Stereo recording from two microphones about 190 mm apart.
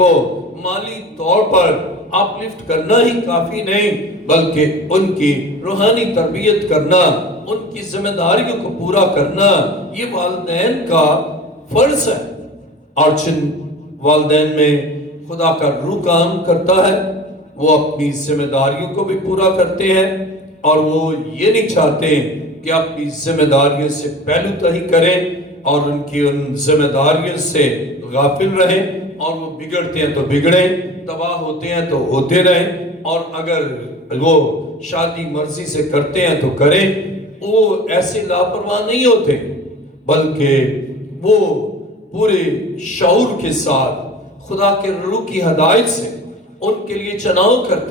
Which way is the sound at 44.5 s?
40° left (ahead or behind).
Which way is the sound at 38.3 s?
40° left (ahead or behind).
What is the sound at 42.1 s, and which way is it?
A man's voice, 40° left (ahead or behind).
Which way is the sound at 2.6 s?
40° left (ahead or behind).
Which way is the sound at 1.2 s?
40° left (ahead or behind).